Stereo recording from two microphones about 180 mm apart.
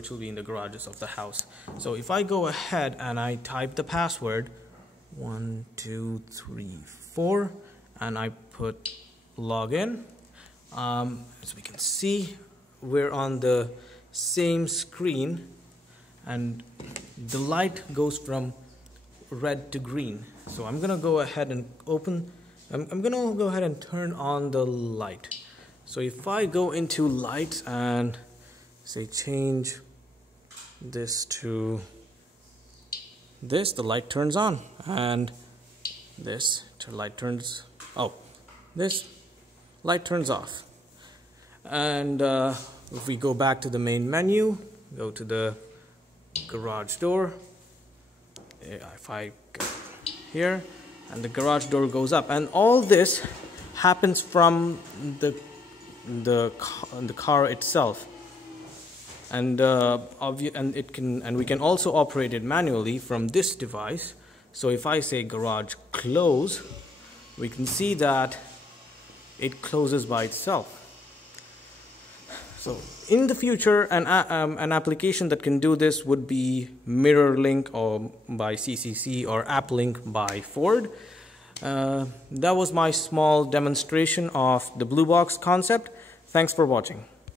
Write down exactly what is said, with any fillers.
truly in the garages of the house. So if I go ahead and I type the password one two three four and I put login, um, as we can see we're on the same screen and the light goes from red to green. So I'm gonna go ahead and open I'm, I'm gonna go ahead and turn on the light. So if I go into light and say change this to this, the light turns on, and this light turns oh this light turns off. And uh, if we go back to the main menu, go to the garage door, if I go here and the garage door goes up, and all this happens from the the the car itself, and uh, obvi and it can and we can also operate it manually from this device. So if I say garage close, we can see that it closes by itself. So in the future, an, um, an application that can do this would be MirrorLink or by C C C or AppLink by Ford. Uh, that was my small demonstration of the Blue Box concept. Thanks for watching.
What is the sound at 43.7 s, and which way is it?
Speech, 20° right (ahead or behind).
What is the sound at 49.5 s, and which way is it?
Tap, centre (ahead or behind).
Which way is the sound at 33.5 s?
30° right (ahead or behind).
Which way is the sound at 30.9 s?
20° right (ahead or behind).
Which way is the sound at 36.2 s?
25° right (ahead or behind).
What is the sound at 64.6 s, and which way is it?
A man's voice, 5° left (ahead or behind).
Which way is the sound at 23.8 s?
20° right (ahead or behind).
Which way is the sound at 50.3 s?
Centre (ahead or behind).